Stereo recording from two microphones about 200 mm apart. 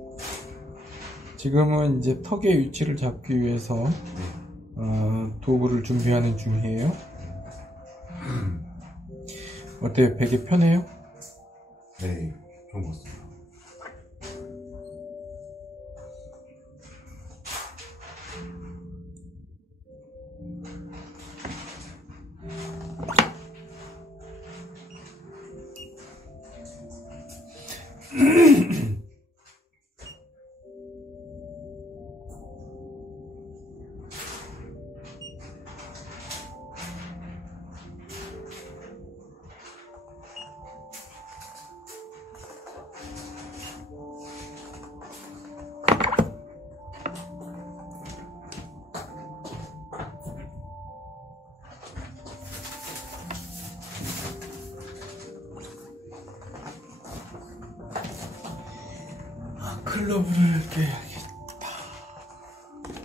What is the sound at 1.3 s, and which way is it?
Speech, 35° right (ahead or behind).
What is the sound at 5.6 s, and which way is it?
Speech, 35° right (ahead or behind).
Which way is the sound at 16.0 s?
Centre (ahead or behind).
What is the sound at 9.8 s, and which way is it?
Speech, 30° right (ahead or behind).